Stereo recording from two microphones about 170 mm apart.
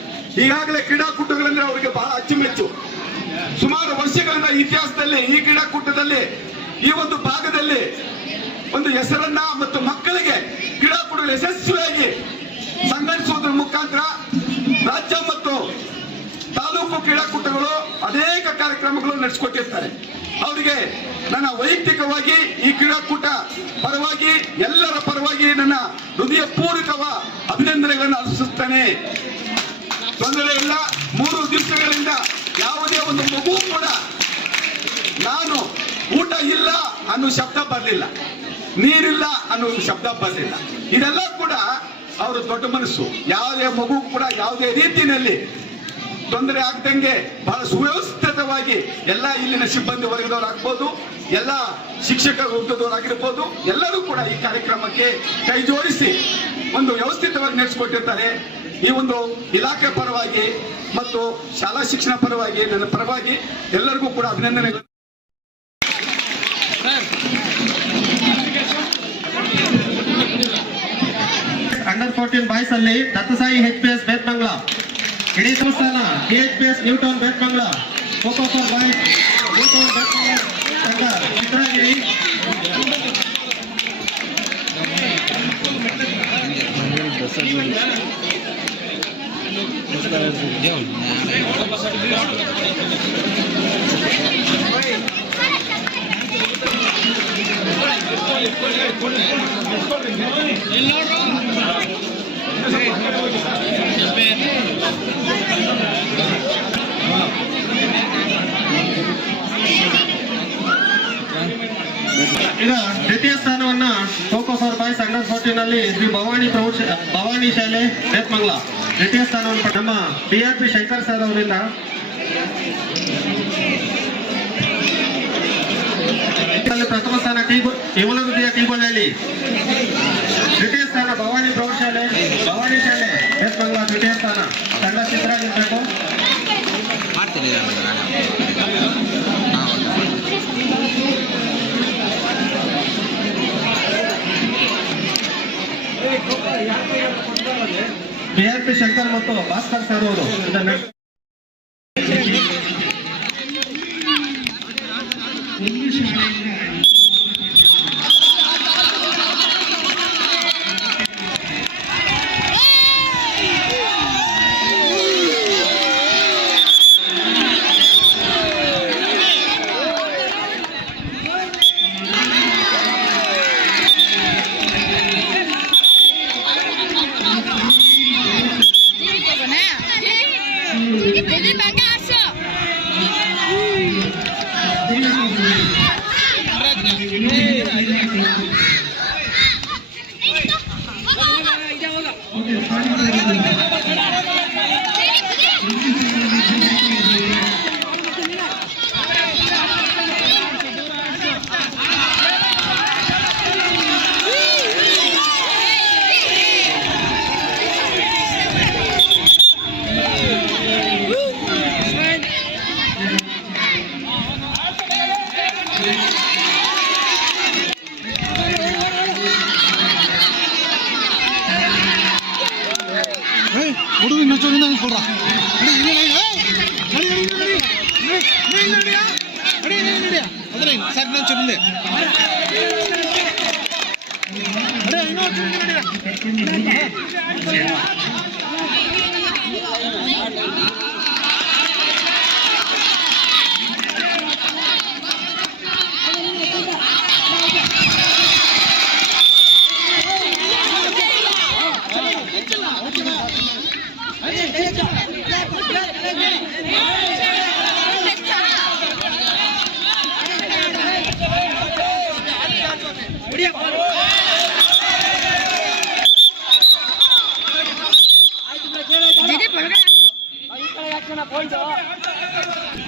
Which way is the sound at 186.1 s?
50° right (ahead or behind).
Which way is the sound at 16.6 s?
20° right (ahead or behind).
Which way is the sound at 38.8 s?
20° right (ahead or behind).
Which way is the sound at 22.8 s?
20° right (ahead or behind).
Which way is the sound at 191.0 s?
30° right (ahead or behind).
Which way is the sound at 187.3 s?
90° left.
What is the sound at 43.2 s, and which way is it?
A man's voice, 20° right (ahead or behind).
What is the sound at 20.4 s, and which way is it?
A man's voice, 15° right (ahead or behind).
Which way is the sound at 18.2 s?
15° right (ahead or behind).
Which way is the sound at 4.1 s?
30° right (ahead or behind).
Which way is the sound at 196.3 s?
55° left (ahead or behind).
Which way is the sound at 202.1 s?
15° left (ahead or behind).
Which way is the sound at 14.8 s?
20° right (ahead or behind).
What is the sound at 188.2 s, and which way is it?
Crowd, 65° right (ahead or behind).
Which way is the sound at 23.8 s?
20° right (ahead or behind).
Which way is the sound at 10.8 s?
20° right (ahead or behind).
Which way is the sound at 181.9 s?
90° left.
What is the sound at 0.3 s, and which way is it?
A man's voice, 15° left (ahead or behind).